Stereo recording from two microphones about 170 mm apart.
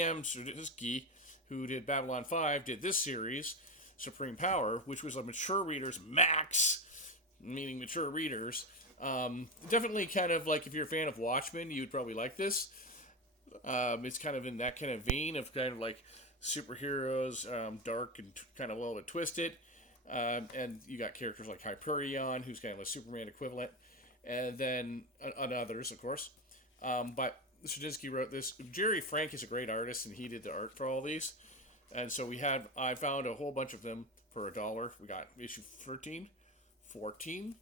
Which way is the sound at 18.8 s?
45° left (ahead or behind).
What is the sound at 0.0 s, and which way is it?
Speech, 50° left (ahead or behind).